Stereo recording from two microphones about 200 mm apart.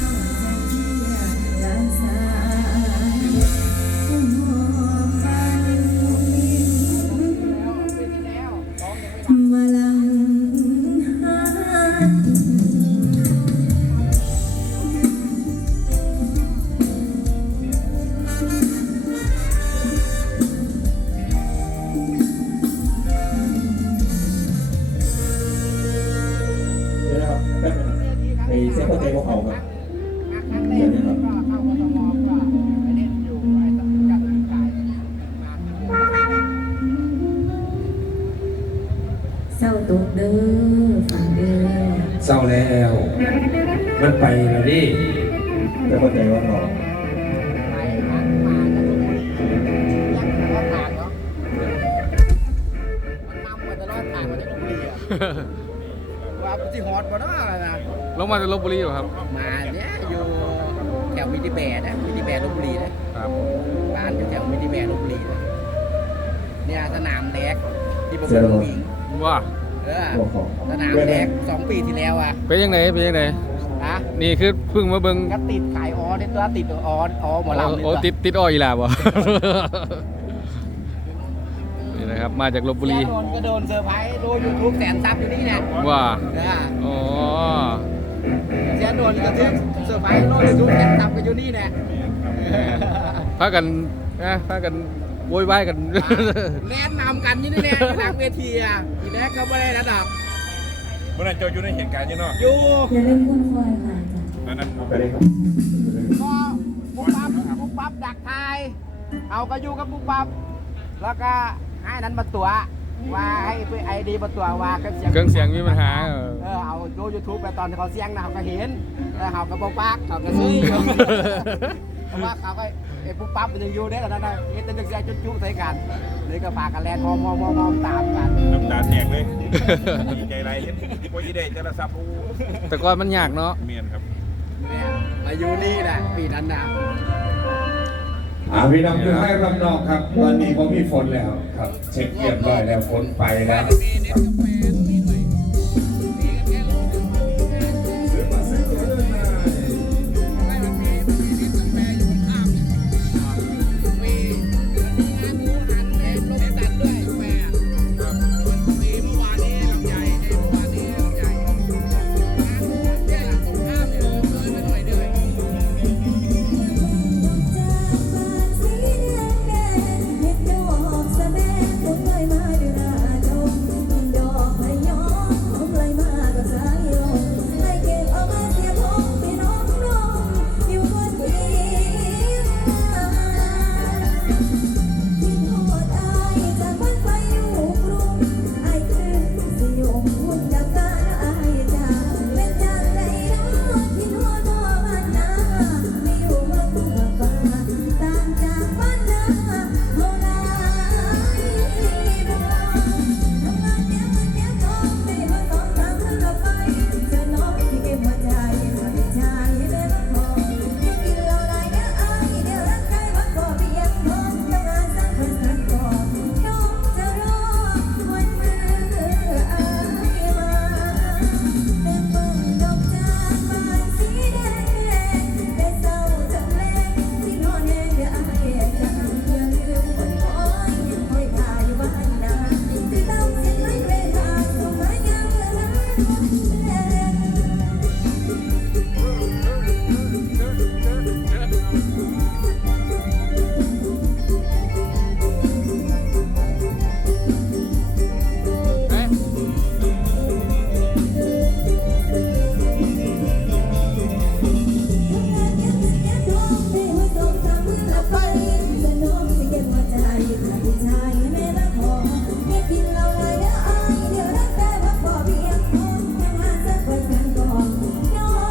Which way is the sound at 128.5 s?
20° left (ahead or behind).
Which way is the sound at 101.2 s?
15° right (ahead or behind).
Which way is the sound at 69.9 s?
50° right (ahead or behind).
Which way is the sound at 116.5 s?
15° right (ahead or behind).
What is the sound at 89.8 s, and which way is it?
Music, 60° right (ahead or behind).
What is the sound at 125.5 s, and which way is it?
Speech, 10° right (ahead or behind).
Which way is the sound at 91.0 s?
60° right (ahead or behind).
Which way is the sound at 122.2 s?
20° right (ahead or behind).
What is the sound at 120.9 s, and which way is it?
Speech, 10° left (ahead or behind).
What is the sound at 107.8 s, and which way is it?
Speech, 5° right (ahead or behind).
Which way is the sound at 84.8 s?
50° right (ahead or behind).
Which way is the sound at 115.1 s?
10° left (ahead or behind).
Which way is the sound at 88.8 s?
60° right (ahead or behind).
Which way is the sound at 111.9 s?
15° right (ahead or behind).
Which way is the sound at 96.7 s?
60° right (ahead or behind).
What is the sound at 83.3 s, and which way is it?
Speech, 30° right (ahead or behind).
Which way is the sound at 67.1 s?
50° right (ahead or behind).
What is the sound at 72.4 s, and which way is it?
A man's voice, 20° left (ahead or behind).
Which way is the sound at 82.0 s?
Centre (ahead or behind).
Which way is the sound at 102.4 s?
60° right (ahead or behind).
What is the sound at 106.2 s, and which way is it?
Speech, 25° right (ahead or behind).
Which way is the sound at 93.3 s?
Centre (ahead or behind).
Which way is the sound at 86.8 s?
Centre (ahead or behind).